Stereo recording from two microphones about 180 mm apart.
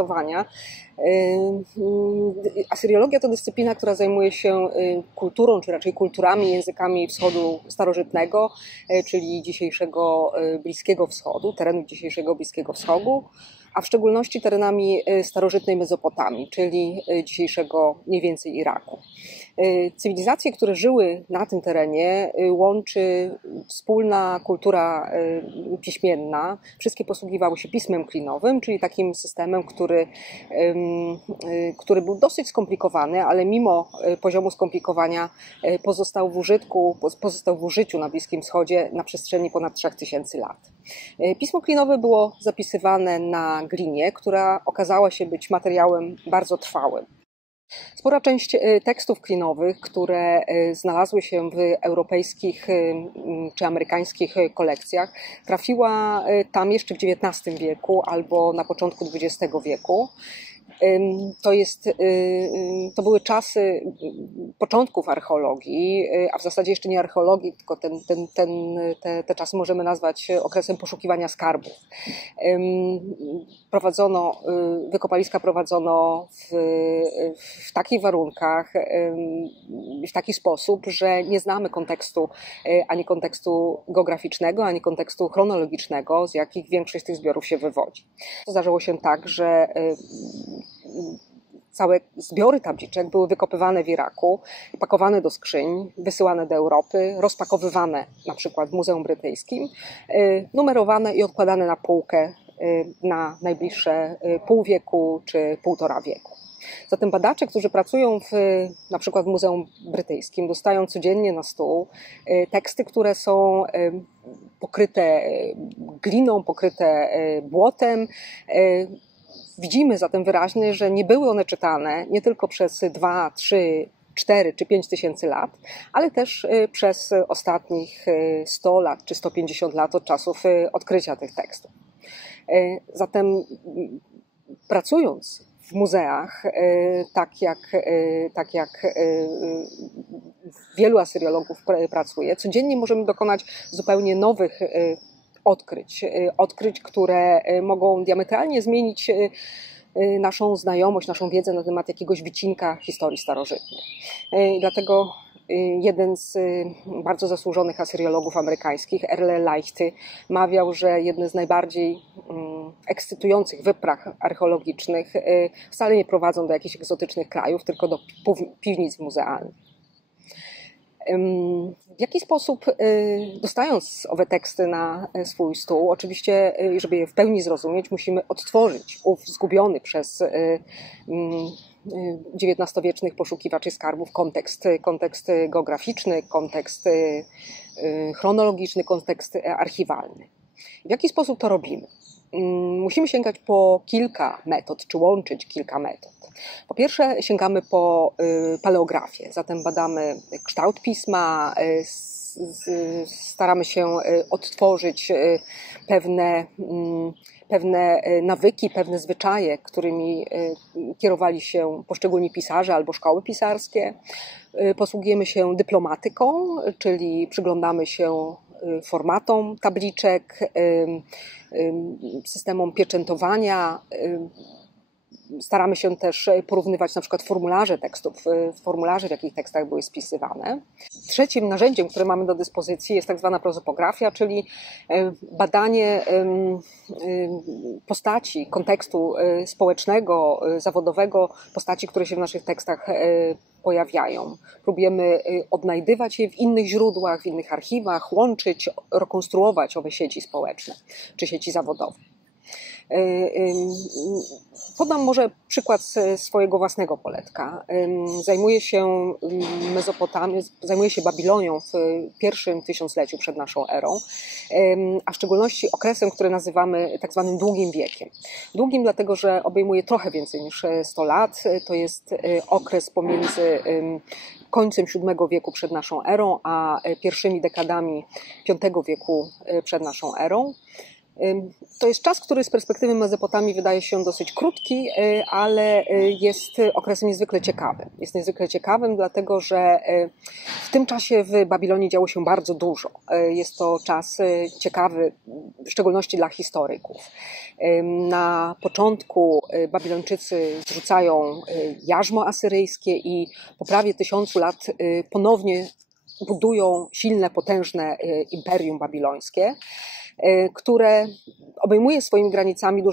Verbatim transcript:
Asyriologia to dyscyplina, która zajmuje się kulturą, czy raczej kulturami, językami wschodu starożytnego, czyli dzisiejszego Bliskiego Wschodu, terenu dzisiejszego Bliskiego Wschodu, a w szczególności terenami starożytnej Mezopotamii, czyli dzisiejszego mniej więcej Iraku. Cywilizacje, które żyły na tym terenie, łączy wspólna kultura piśmienna. Wszystkie posługiwały się pismem klinowym, czyli takim systemem, który, który był dosyć skomplikowany, ale mimo poziomu skomplikowania pozostał w użytku, pozostał w użyciu na Bliskim Wschodzie na przestrzeni ponad trzech tysięcy lat. Pismo klinowe było zapisywane na glinie, która okazała się być materiałem bardzo trwałym. Spora część tekstów klinowych, które znalazły się w europejskich czy amerykańskich kolekcjach, trafiła tam jeszcze w dziewiętnastym wieku albo na początku dwudziestego wieku. To, jest, to były czasy początków archeologii, a w zasadzie jeszcze nie archeologii, tylko ten, ten, ten, te, te czasy możemy nazwać okresem poszukiwania skarbów. Prowadzono, wykopaliska prowadzono w, w takich warunkach, w taki sposób, że nie znamy kontekstu, ani kontekstu geograficznego, ani kontekstu chronologicznego, z jakich większość z tych zbiorów się wywodzi. Zdarzyło się tak, że całe zbiory tabliczek były wykopywane w Iraku, pakowane do skrzyń, wysyłane do Europy, rozpakowywane na przykład w Muzeum Brytyjskim, numerowane i odkładane na półkę na najbliższe pół wieku czy półtora wieku. Zatem badacze, którzy pracują w, na przykład w Muzeum Brytyjskim, dostają codziennie na stół teksty, które są pokryte gliną, pokryte błotem. Widzimy zatem wyraźnie, że nie były one czytane nie tylko przez dwa, trzy, cztery czy pięć tysięcy lat, ale też przez ostatnich sto lat czy sto pięćdziesiąt lat od czasów odkrycia tych tekstów. Zatem pracując w muzeach, tak jak, tak jak wielu asyriologów pracuje, codziennie możemy dokonać zupełnie nowych odkryć, odkryć, które mogą diametralnie zmienić naszą znajomość, naszą wiedzę na temat jakiegoś wycinka historii starożytnej. Dlatego jeden z bardzo zasłużonych asyriologów amerykańskich, Earl Liechty, mawiał, że jedne z najbardziej ekscytujących wypraw archeologicznych wcale nie prowadzą do jakichś egzotycznych krajów, tylko do piwnic muzealnych. W jaki sposób, dostając owe teksty na swój stół, oczywiście, żeby je w pełni zrozumieć, musimy odtworzyć ów zgubiony przez dziewiętnastowiecznych poszukiwaczy skarbów kontekst, kontekst geograficzny, kontekst chronologiczny, kontekst archiwalny. W jaki sposób to robimy? Musimy sięgać po kilka metod, czy łączyć kilka metod. Po pierwsze sięgamy po paleografię, zatem badamy kształt pisma, staramy się odtworzyć pewne, pewne nawyki, pewne zwyczaje, którymi kierowali się poszczególni pisarze albo szkoły pisarskie. Posługujemy się dyplomatyką, czyli przyglądamy się formatom tabliczek, systemom pieczętowania. Staramy się też porównywać na przykład formularze tekstów, formularze, w jakich tekstach były spisywane. Trzecim narzędziem, które mamy do dyspozycji, jest tak zwana prozopografia, czyli badanie postaci, kontekstu społecznego, zawodowego, postaci, które się w naszych tekstach pojawiają. Próbujemy odnajdywać je w innych źródłach, w innych archiwach, łączyć, rekonstruować owe sieci społeczne czy sieci zawodowe. Podam może przykład z swojego własnego poletka. Zajmuję się Mezopotamią, zajmuję się Babilonią w pierwszym tysiącleciu przed naszą erą, a w szczególności okresem, który nazywamy tak zwanym Długim Wiekiem. Długim dlatego, że obejmuje trochę więcej niż sto lat. To jest okres pomiędzy końcem siódmego wieku przed naszą erą, a pierwszymi dekadami piątego wieku przed naszą erą. To jest czas, który z perspektywy Mezopotamii wydaje się dosyć krótki, ale jest okresem niezwykle ciekawym. Jest niezwykle ciekawym, dlatego że w tym czasie w Babilonii działo się bardzo dużo. Jest to czas ciekawy, w szczególności dla historyków. Na początku Babilończycy zrzucają jarzmo asyryjskie i po prawie tysiącu lat ponownie budują silne, potężne imperium babilońskie, które obejmuje swoimi granicami dużo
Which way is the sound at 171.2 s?
20° right (ahead or behind).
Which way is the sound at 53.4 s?
65° right (ahead or behind).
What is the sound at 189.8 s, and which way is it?
Speech, 65° right (ahead or behind).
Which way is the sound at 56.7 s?
65° right (ahead or behind).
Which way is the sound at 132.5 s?
55° right (ahead or behind).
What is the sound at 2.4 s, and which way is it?
Speech, 70° right (ahead or behind).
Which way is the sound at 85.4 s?
70° right (ahead or behind).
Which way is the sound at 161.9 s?
10° right (ahead or behind).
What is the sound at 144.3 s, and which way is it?
Speech, 60° right (ahead or behind).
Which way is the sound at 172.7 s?
60° right (ahead or behind).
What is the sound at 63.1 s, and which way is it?
A woman's voice, 65° right (ahead or behind).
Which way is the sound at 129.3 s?
65° right (ahead or behind).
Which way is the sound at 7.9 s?
70° right (ahead or behind).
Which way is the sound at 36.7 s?
15° right (ahead or behind).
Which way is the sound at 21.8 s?
70° right (ahead or behind).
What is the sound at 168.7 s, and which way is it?
Speech, 10° right (ahead or behind).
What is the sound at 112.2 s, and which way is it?
Speech, 55° right (ahead or behind).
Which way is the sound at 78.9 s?
55° right (ahead or behind).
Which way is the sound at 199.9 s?
60° right (ahead or behind).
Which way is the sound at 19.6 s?
65° right (ahead or behind).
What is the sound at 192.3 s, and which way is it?
Speech, 15° right (ahead or behind).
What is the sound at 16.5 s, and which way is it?
Speech, 65° right (ahead or behind).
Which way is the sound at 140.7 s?
65° right (ahead or behind).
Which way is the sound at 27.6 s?
65° right (ahead or behind).